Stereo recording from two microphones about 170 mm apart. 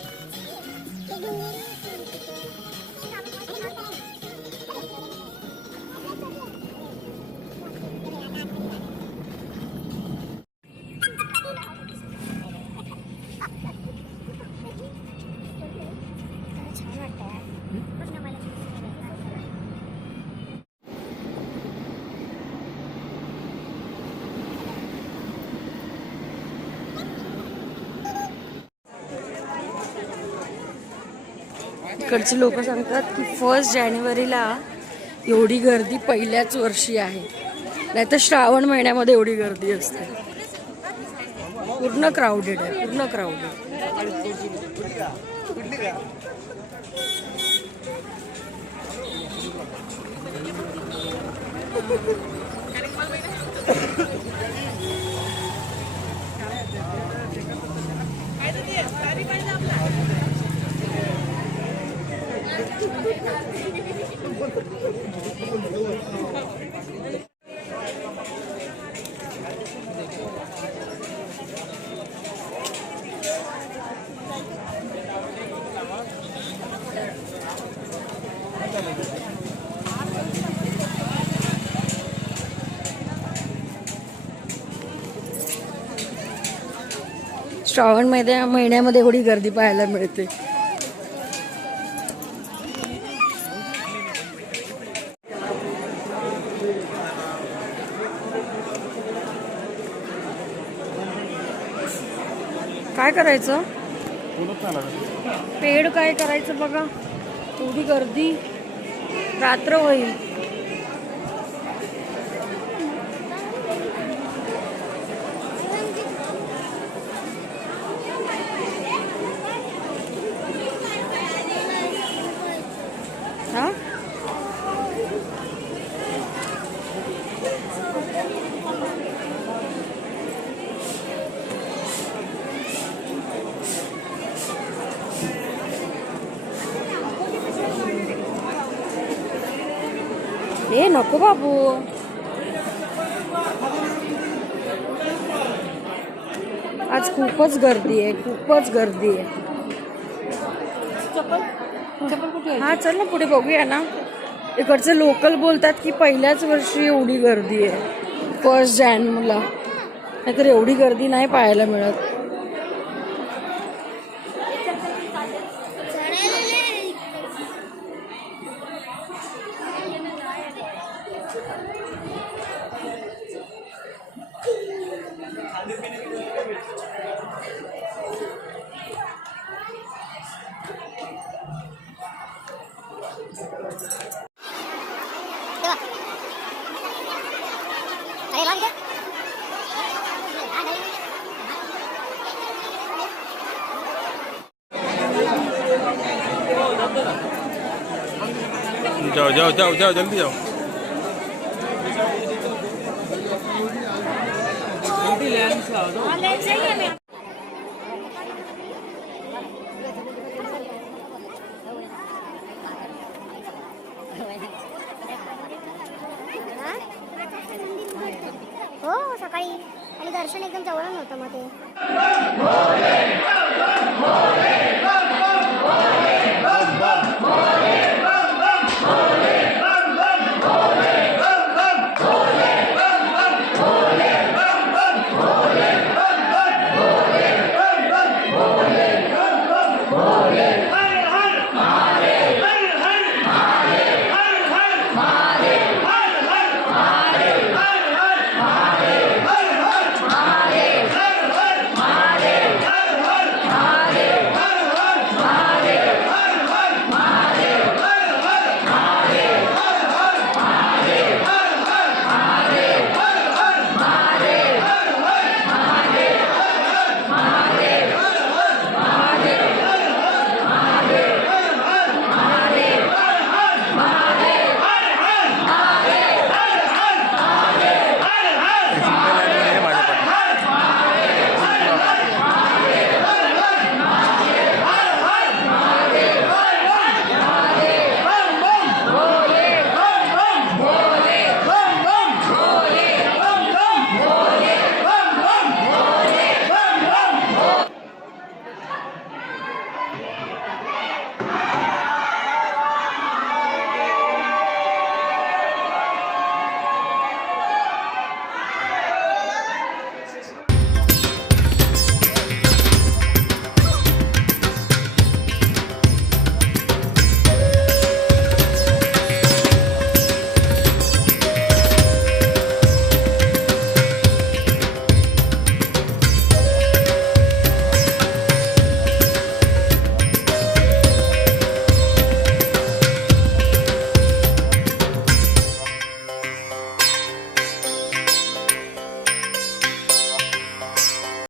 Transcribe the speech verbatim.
इकडचे लोक सांगतात की फर्स्ट जानेवारीला एवढी गर्दी पहिल्याच वर्षी आहे, नाही तर श्रावण महिन्यामध्ये एवढी गर्दी असते. पूर्ण क्राऊडेड आहे, पूर्ण क्राऊडेड. श्रावण महिन्या महिन्यामध्ये एवढी गर्दी पाहायला मिळते. काय करायचं, पेड काय करायचं बघा, एवढी गर्दी, रात्र होईल. हा ए नको बाबू, आज खूपच गर्दी आहे, खूपच गर्दी आहे. हा चल ना पुढे बघूया ना. इकडचे लोकल बोलतात की पहिल्याच वर्षी एवढी गर्दी आहे फर्स्ट जानेवारीला, नाहीतर एवढी गर्दी नाही पाहायला मिळत. जाओ जाओ जाओ जाओ जल्दी जाओ। हो सकाळी आणि दर्शन एकदम जवळून होतं मग ते।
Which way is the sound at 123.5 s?
15° left (ahead or behind).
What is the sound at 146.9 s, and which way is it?
A woman's voice, 15° left (ahead or behind).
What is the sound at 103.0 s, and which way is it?
A woman's voice, 10° right (ahead or behind).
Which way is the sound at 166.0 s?
60° left (ahead or behind).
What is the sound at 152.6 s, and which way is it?
A woman's voice, centre (ahead or behind).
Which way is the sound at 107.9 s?
10° right (ahead or behind).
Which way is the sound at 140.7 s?
15° left (ahead or behind).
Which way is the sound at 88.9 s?
20° left (ahead or behind).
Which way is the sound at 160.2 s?
20° left (ahead or behind).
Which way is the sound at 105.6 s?
Centre (ahead or behind).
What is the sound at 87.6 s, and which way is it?
Speech, 5° left (ahead or behind).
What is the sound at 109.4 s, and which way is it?
Speech, 10° left (ahead or behind).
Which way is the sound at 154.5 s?
15° left (ahead or behind).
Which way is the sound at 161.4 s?
30° left (ahead or behind).